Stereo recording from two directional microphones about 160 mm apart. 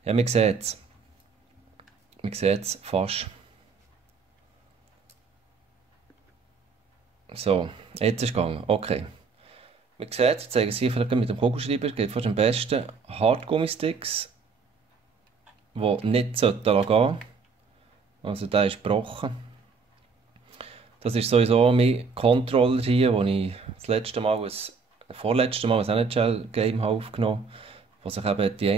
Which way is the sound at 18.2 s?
35° right (ahead or behind).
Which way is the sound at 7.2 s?
40° right (ahead or behind).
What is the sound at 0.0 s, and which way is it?
Speech, 40° right (ahead or behind).